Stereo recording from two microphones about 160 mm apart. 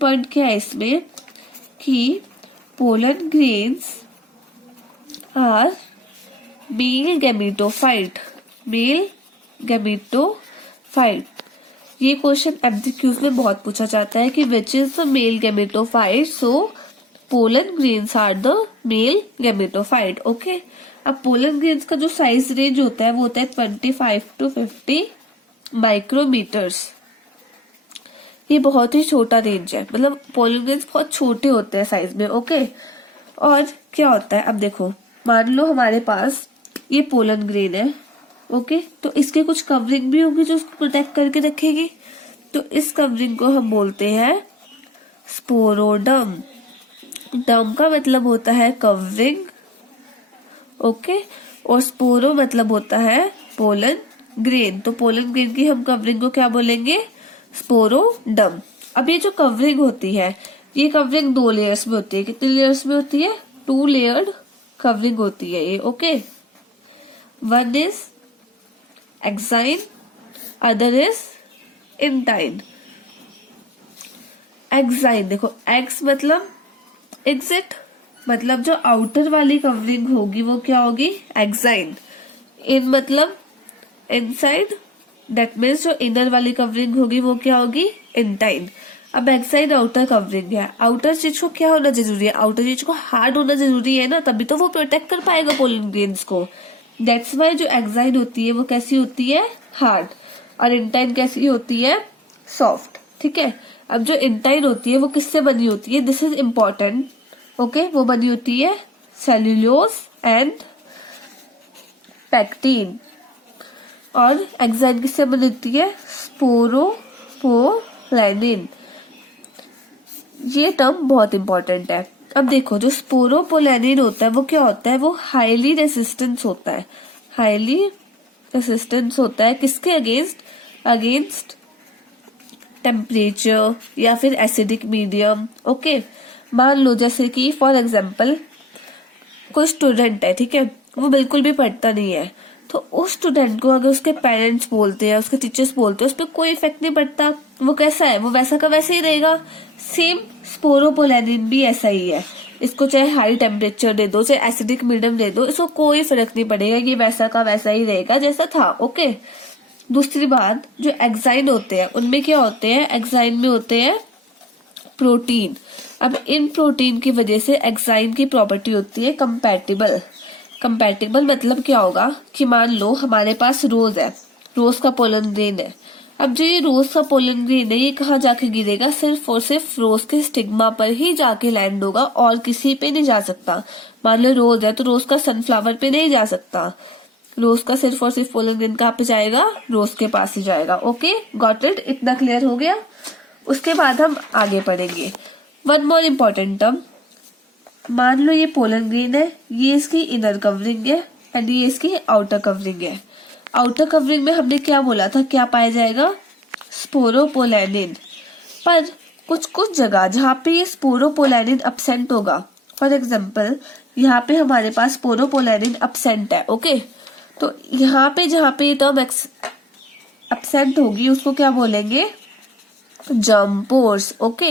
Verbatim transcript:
पढ़ के है इसमें कि pollen grains are male gametophyte, male gametophyte. ये क्वेश्चन एमसीक्यूज में बहुत पूछा जाता है कि which is the male gametophyte, so pollen grains are the male gametophyte. Okay, अब पोलन ग्रेन्स का जो साइज रेंज होता है वो होता है twenty five to fifty micrometres. ये बहुत ही छोटा रेंज है, मतलब पोलन ग्रेन्स बहुत छोटे होते हैं साइज में। ओके, और क्या होता है, अब देखो मान लो हमारे पास ये पोलन ग्रेन है। ओके, तो इसके कुछ कवरिंग भी होगी जो उसको प्रोटेक्ट करके रखेगी, तो इस कवरिंग को हम बोलते हैं स्पोरोडम। डम का मतलब होता है कवरिंग, ओके, और स्पोरो मतलब होता है पोलन ग्रेन। तो पोलन ग्रेन की हम कवरिंग को क्या बोलेंगे, स्पोरोडम। अब ये जो कवरिंग होती है, ये कवरिंग दो लेयर्स में होती है। कितने लेयर्स में होती है, टू लेयर्ड कवरिंग होती है ये। Okay, one is exine, other is intine. Exine देखो, एक्स मतलब एग्जिट, मतलब जो आउटर वाली कवरिंग होगी वो क्या होगी, एक्साइन। इन मतलब इनसाइड, दैट मीन्स जो इनर वाली कवरिंग होगी वो क्या होगी, इंटाइन। अब एक्साइन आउटर कवरिंग है, आउटर चीज को क्या होना जरूरी है, आउटर चीज को हार्ड होना जरूरी है ना, तभी तो वो प्रोटेक्ट कर पाएगा पोलन ग्रेन्स को। दैट्स वाई जो एक्साइन होती है वो कैसी होती है, हार्ड, और इंटाइन कैसी होती है, सॉफ्ट। ठीक है, अब जो इंटाइन होती है वो किससे बनी होती है, दिस इज इम्पोर्टेंट। ओके, वो बनी होती है सेल्यूलोज एंड पैक्टिन। और एक्साइन किससे बनी होती है, स्पोरोपोलेनिन। ये टर्म बहुत इंपॉर्टेंट है। अब देखो जो स्पोरोपोलेनिन होता है वो क्या होता है, वो हाईली रेसिस्टेंस होता है, हाईली रेसिस्टेंस होता है किसके अगेंस्ट, अगेंस्ट टेम्परेचर या फिर एसिडिक मीडियम। ओके, मान लो जैसे कि फॉर एग्जांपल कोई स्टूडेंट है, ठीक है, वो बिल्कुल भी पढ़ता नहीं है, तो उस स्टूडेंट को अगर उसके पेरेंट्स बोलते हैं, उसके टीचर्स बोलते हैं, उस पर कोई इफेक्ट नहीं पड़ता। वो कैसा है, वो वैसा का वैसे ही रहेगा। सेम स्पोरोपोलेनिन भी ऐसा ही है, इसको चाहे हाई टेम्परेचर दे दो, चाहे एसिडिक मीडियम दे दो, इसको कोई फर्क नहीं पड़ेगा, ये वैसा का वैसा ही रहेगा जैसा था। ओके, दूसरी बात, जो एक्साइन होते हैं उनमें क्या होते हैं, एक्साइन में होते हैं प्रोटीन। अब इन प्रोटीन की वजह से एक्साइन की प्रॉपर्टी होती है कंपैटिबल। कंपैटिबल मतलब क्या होगा कि मान लो हमारे पास रोज है, रोज का पोलन ग्रेन है। अब जो ये रोज का पोलन ग्रेन है ये कहाँ जाके गिरेगा, सिर्फ और सिर्फ रोज के स्टिग्मा पर ही जाके लैंड होगा और किसी पे नहीं जा सकता। मान लो रोज है तो रोज का सनफ्लावर पे नहीं जा सकता, रोज का सिर्फ और सिर्फ पोलन ग्रेन कहाँ पे जाएगा, रोज के पास ही जाएगा। ओके, गॉट इट, इतना क्लियर हो गया। उसके बाद हम आगे पढ़ेंगे वन मोर इम्पोर्टेंट टर्म। मान लो ये पोलन ग्रेन है, ये इसकी इनर कवरिंग है एंड ये इसकी आउटर कवरिंग है। आउटर कवरिंग में हमने क्या बोला था, क्या पाया जाएगा, स्पोरोपोलेनिन। पर कुछ कुछ जगह जहाँ पे ये स्पोरोपोलेनिन एब्सेंट होगा, फॉर एग्जांपल यहाँ पे हमारे पास स्पोरोपोलेनिन एब्सेंट है। ओके, तो यहाँ पे जहाँ पे ये टर्म एब्सेंट होगी उसको क्या बोलेंगे, जर्म पोर्स। ओके,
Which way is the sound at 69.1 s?
35° left (ahead or behind).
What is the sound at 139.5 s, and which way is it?
Speech, 35° left (ahead or behind).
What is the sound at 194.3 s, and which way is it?
Speech, 25° left (ahead or behind).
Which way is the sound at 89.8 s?
50° left (ahead or behind).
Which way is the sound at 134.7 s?
45° left (ahead or behind).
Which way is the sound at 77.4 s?
50° left (ahead or behind).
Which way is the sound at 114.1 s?
40° left (ahead or behind).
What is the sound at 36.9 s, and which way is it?
A woman's voice, 35° left (ahead or behind).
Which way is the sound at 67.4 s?
40° left (ahead or behind).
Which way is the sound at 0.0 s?
35° left (ahead or behind).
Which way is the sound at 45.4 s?
50° left (ahead or behind).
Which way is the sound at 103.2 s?
30° left (ahead or behind).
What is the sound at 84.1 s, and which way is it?
A woman's voice, 50° left (ahead or behind).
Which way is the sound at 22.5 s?
40° left (ahead or behind).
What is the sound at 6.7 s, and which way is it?
A woman's voice, 40° left (ahead or behind).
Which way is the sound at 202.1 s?
25° left (ahead or behind).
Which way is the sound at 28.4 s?
40° left (ahead or behind).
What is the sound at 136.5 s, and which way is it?
Speech, 30° left (ahead or behind).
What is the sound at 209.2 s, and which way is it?
Speech, 20° left (ahead or behind).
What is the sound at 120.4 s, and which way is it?
A woman's voice, 20° left (ahead or behind).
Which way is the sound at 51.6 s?
55° left (ahead or behind).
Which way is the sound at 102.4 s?
15° left (ahead or behind).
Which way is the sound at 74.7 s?
50° left (ahead or behind).